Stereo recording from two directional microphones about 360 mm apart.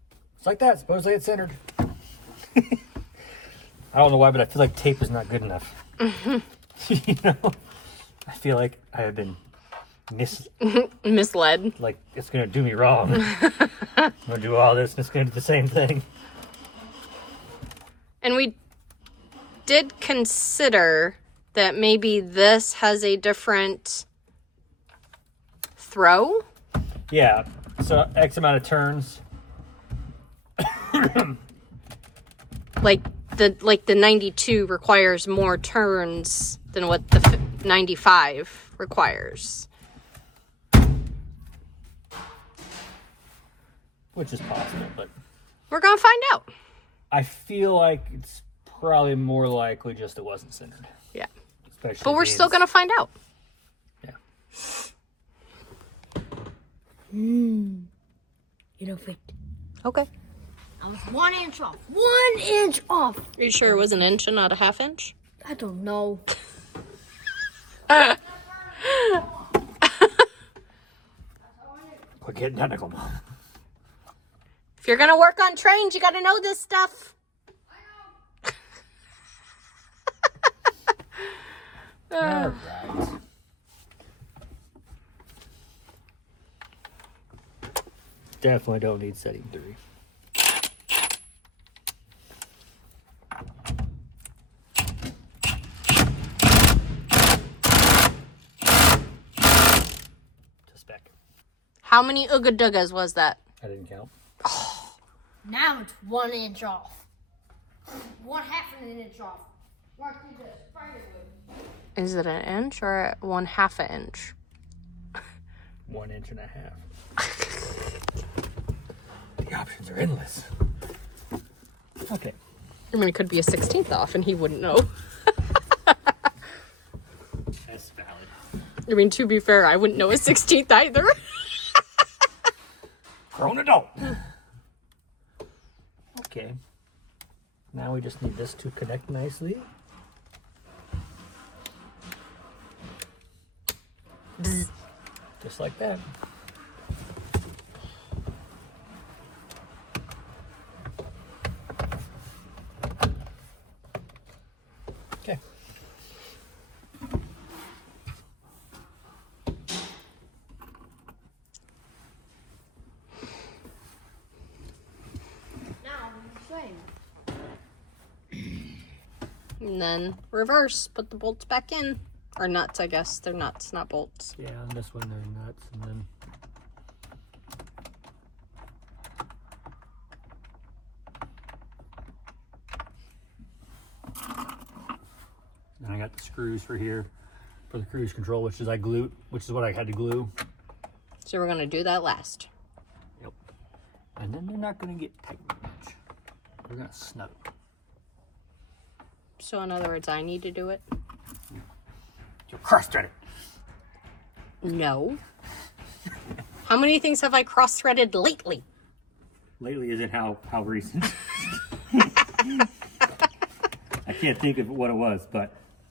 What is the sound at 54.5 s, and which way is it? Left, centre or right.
Sneeze, centre.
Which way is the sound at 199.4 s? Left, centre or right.
Centre.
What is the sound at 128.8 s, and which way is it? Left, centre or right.
Speech, centre.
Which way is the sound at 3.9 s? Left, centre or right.
Centre.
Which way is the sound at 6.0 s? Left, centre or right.
Centre.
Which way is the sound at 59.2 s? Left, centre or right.
Centre.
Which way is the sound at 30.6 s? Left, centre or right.
Centre.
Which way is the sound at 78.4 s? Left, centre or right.
Centre.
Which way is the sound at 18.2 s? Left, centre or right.
Centre.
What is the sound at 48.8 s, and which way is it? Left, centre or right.
Speech, centre.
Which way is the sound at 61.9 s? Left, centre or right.
Right.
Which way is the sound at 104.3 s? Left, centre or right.
Centre.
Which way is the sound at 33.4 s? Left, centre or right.
Centre.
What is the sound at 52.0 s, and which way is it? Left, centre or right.
Speech, centre.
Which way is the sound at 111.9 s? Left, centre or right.
Centre.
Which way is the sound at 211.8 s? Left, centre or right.
Left.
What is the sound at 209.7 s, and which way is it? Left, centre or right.
Speech, centre.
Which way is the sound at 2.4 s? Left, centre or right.
Left.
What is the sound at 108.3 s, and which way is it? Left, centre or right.
A woman's voice, centre.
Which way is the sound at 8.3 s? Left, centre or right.
Centre.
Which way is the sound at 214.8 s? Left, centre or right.
Centre.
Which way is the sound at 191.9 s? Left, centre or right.
Centre.